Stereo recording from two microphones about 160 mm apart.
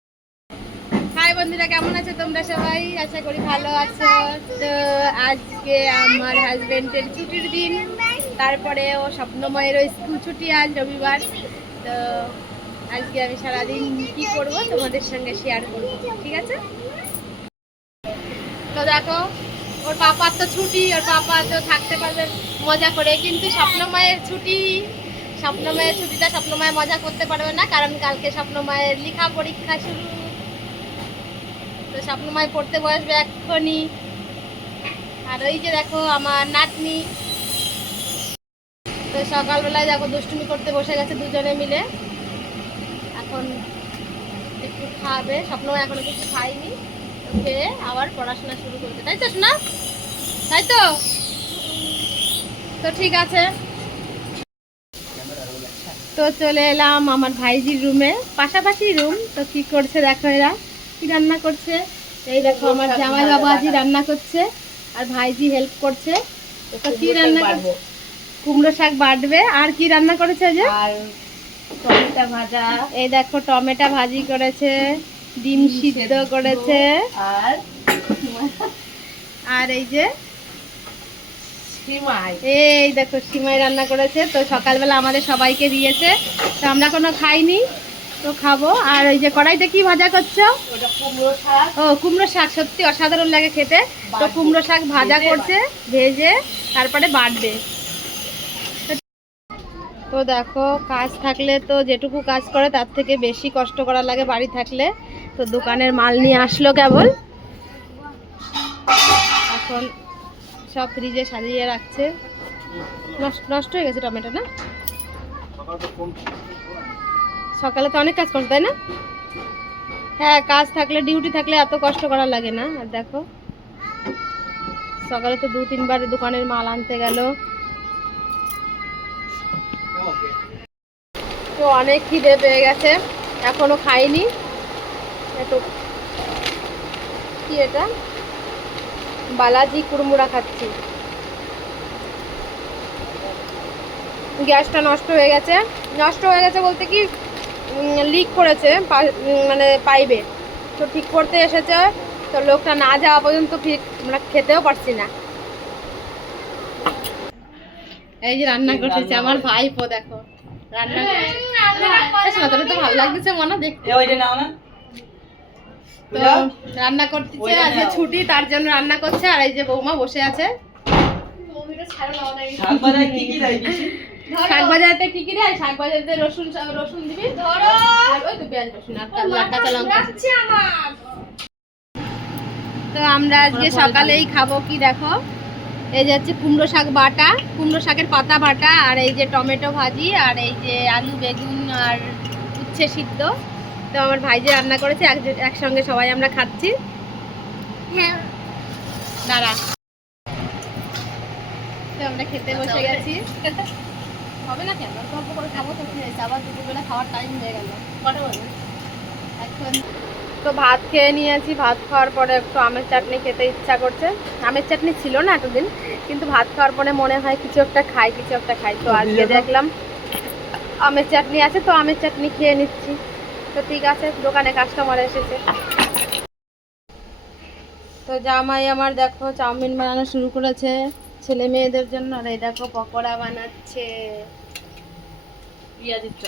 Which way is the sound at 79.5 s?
Centre (ahead or behind).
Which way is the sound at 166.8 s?
25° right (ahead or behind).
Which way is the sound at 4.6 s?
5° right (ahead or behind).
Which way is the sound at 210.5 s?
5° right (ahead or behind).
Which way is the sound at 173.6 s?
10° right (ahead or behind).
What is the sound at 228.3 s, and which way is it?
Speech, 5° right (ahead or behind).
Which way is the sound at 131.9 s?
55° right (ahead or behind).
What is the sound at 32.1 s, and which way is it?
A woman's voice, centre (ahead or behind).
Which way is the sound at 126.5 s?
25° right (ahead or behind).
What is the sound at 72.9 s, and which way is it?
Speech, centre (ahead or behind).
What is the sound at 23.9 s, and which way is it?
Child singing, 5° right (ahead or behind).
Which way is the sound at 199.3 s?
5° right (ahead or behind).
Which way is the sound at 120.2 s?
5° right (ahead or behind).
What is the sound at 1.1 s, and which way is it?
A woman's voice, centre (ahead or behind).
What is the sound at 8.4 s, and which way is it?
Child singing, 5° right (ahead or behind).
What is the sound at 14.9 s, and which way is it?
Child singing, 10° right (ahead or behind).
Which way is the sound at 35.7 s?
Centre (ahead or behind).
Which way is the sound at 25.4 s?
5° right (ahead or behind).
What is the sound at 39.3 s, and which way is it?
A woman's voice, centre (ahead or behind).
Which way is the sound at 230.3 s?
35° right (ahead or behind).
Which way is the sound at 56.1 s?
5° right (ahead or behind).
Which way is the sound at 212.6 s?
Centre (ahead or behind).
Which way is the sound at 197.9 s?
80° right.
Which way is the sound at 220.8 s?
Centre (ahead or behind).